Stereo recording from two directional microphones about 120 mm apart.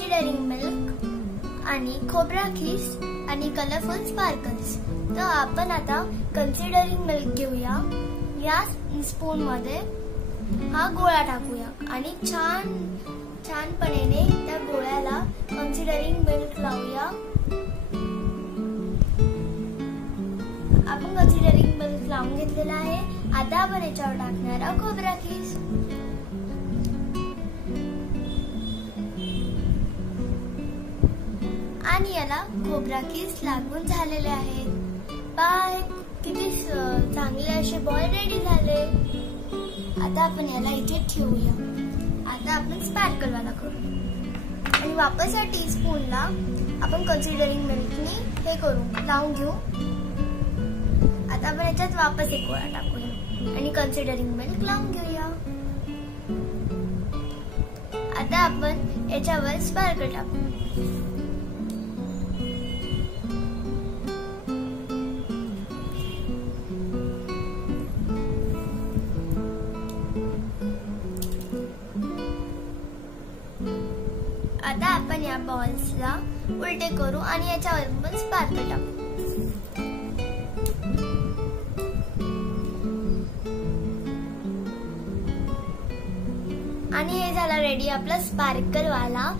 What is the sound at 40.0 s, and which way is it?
A child's voice, 35° left (ahead or behind).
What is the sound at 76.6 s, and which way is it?
Speech, centre (ahead or behind).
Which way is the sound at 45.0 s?
20° left (ahead or behind).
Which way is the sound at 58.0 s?
Centre (ahead or behind).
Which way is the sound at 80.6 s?
Centre (ahead or behind).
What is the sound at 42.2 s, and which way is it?
Music, 30° left (ahead or behind).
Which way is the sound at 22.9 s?
10° left (ahead or behind).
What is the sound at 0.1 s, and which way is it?
Music, 15° left (ahead or behind).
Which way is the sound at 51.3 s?
20° left (ahead or behind).